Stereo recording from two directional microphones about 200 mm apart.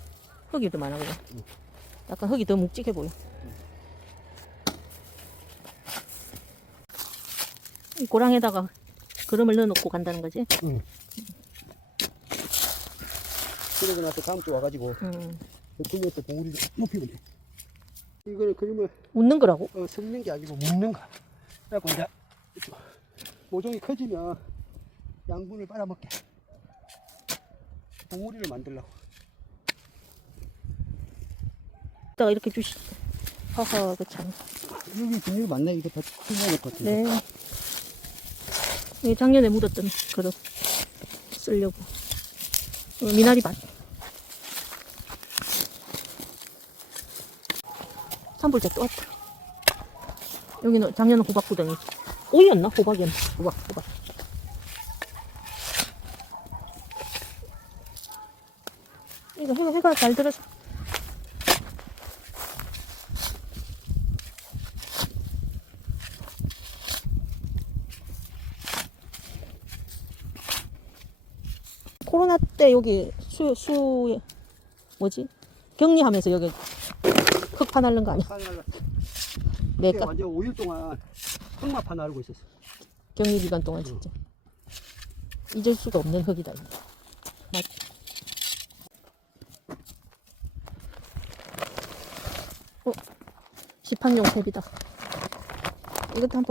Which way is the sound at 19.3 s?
5° right (ahead or behind).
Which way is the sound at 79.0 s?
Centre (ahead or behind).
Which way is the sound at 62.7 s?
15° right (ahead or behind).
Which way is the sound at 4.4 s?
20° left (ahead or behind).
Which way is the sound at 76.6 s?
5° left (ahead or behind).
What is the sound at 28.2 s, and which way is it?
Speech, 5° left (ahead or behind).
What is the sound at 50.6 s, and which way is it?
Speech, 15° right (ahead or behind).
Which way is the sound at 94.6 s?
15° left (ahead or behind).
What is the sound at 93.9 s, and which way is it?
Speech, 20° right (ahead or behind).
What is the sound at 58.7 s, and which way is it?
Honk, 15° right (ahead or behind).